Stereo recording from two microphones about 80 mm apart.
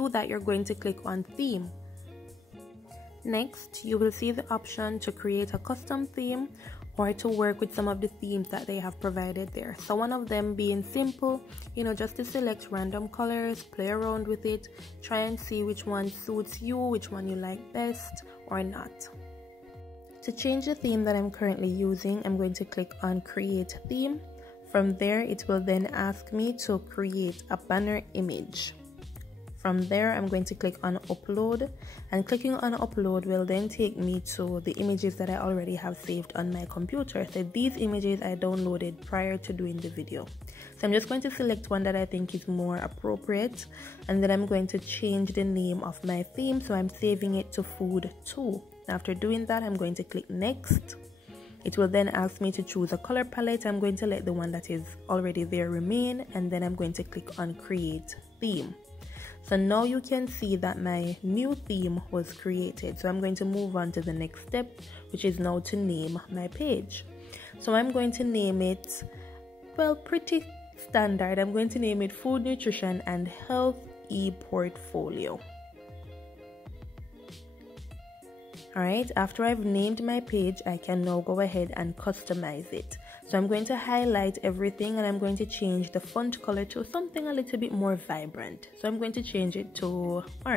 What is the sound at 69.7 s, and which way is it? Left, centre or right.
Speech, left.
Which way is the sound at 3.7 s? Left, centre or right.
Left.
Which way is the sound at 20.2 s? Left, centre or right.
Left.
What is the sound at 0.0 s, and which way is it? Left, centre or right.
A woman's voice, left.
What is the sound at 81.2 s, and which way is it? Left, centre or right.
Speech, left.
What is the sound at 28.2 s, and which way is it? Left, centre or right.
Speech, left.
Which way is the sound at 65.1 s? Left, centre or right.
Centre.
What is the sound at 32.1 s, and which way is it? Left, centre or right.
A woman's voice, left.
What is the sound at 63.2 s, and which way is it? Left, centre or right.
A woman's voice, left.